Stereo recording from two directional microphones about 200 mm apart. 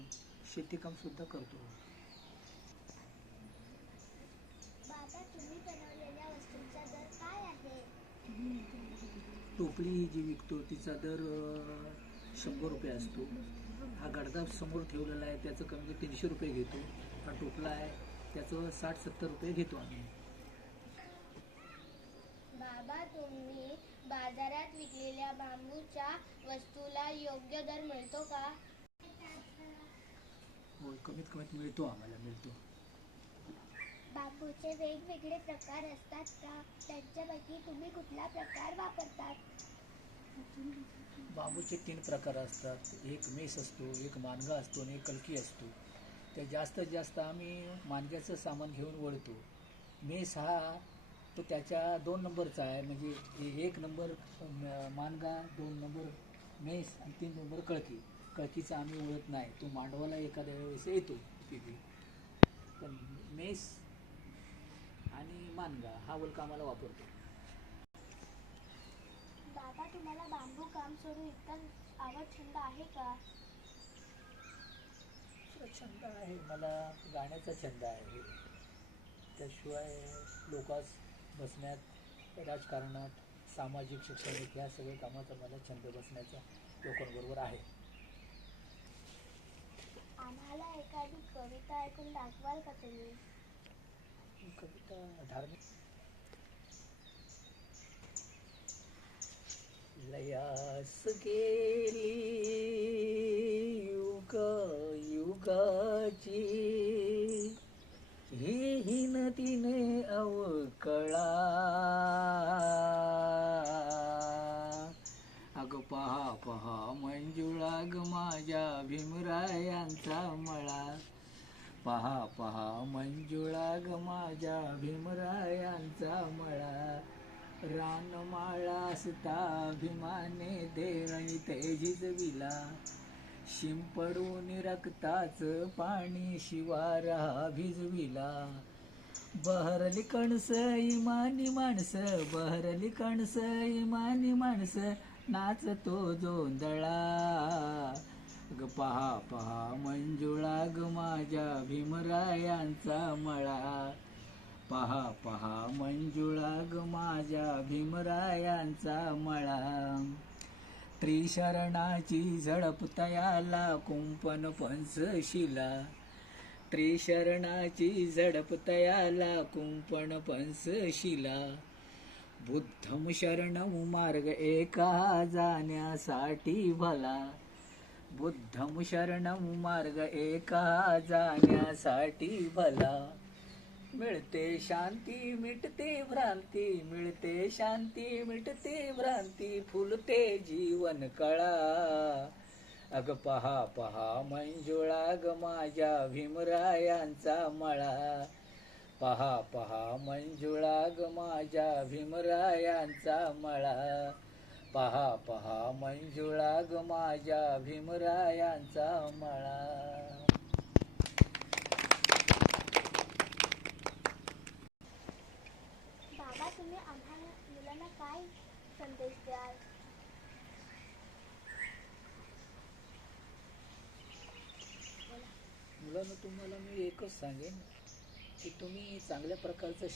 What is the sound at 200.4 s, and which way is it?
Speech, 5° left (ahead or behind).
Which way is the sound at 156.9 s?
15° left (ahead or behind).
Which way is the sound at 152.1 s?
25° left (ahead or behind).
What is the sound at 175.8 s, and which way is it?
Speech, 10° left (ahead or behind).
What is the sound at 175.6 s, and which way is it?
Speech, 35° left (ahead or behind).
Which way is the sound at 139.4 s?
Centre (ahead or behind).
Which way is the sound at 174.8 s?
20° left (ahead or behind).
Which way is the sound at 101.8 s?
Centre (ahead or behind).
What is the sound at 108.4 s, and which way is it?
Mantra, 5° left (ahead or behind).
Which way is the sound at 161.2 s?
20° left (ahead or behind).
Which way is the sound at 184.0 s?
5° left (ahead or behind).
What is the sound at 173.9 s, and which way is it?
Speech, 40° left (ahead or behind).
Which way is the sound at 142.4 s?
Centre (ahead or behind).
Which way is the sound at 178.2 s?
5° left (ahead or behind).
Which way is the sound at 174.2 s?
60° left (ahead or behind).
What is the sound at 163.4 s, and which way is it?
Speech, 65° left (ahead or behind).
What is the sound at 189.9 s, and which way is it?
Speech, 5° left (ahead or behind).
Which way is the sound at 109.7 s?
5° left (ahead or behind).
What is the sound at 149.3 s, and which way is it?
Speech, 10° left (ahead or behind).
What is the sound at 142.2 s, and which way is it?
Speech, 20° left (ahead or behind).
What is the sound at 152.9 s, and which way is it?
Speech, 5° left (ahead or behind).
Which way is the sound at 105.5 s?
5° left (ahead or behind).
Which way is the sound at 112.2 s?
5° left (ahead or behind).